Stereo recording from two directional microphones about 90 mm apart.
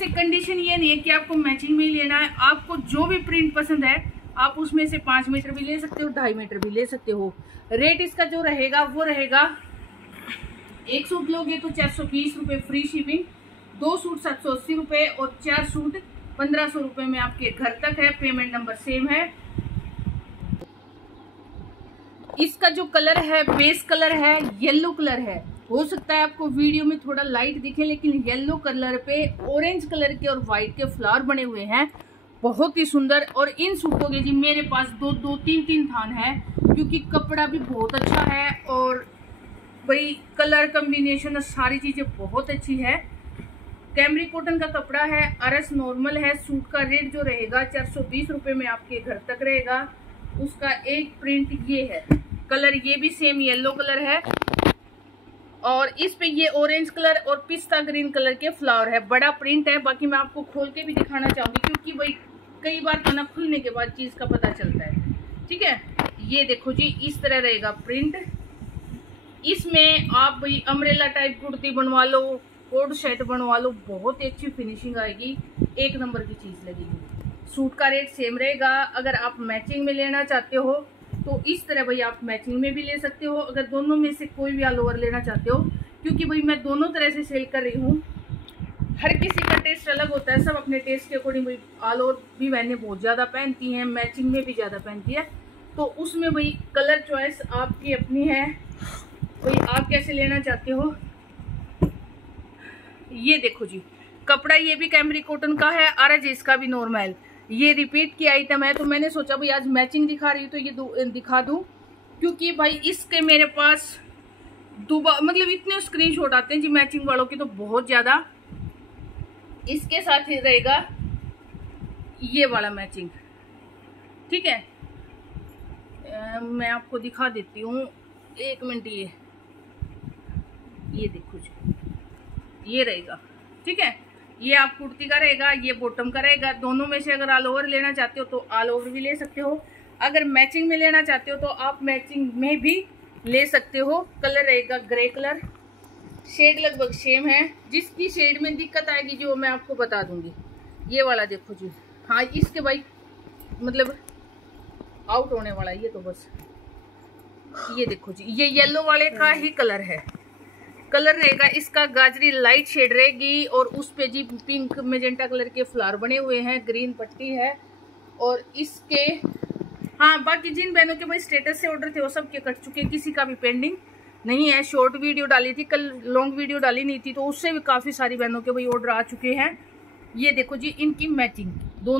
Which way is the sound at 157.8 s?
30° right (ahead or behind).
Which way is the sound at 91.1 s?
25° right (ahead or behind).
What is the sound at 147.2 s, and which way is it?
A woman's voice, 50° right (ahead or behind).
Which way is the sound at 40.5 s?
35° right (ahead or behind).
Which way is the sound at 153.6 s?
50° right (ahead or behind).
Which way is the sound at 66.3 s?
45° right (ahead or behind).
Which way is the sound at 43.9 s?
20° right (ahead or behind).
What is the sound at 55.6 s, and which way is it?
A woman's voice, 5° right (ahead or behind).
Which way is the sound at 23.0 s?
30° right (ahead or behind).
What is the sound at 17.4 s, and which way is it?
A woman's voice, 65° right (ahead or behind).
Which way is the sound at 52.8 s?
25° right (ahead or behind).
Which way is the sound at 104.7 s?
10° right (ahead or behind).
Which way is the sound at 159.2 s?
35° right (ahead or behind).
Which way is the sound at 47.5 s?
20° right (ahead or behind).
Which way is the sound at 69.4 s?
45° right (ahead or behind).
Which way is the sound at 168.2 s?
40° right (ahead or behind).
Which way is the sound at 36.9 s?
30° right (ahead or behind).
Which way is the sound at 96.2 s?
15° right (ahead or behind).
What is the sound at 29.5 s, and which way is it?
A woman's voice, 25° right (ahead or behind).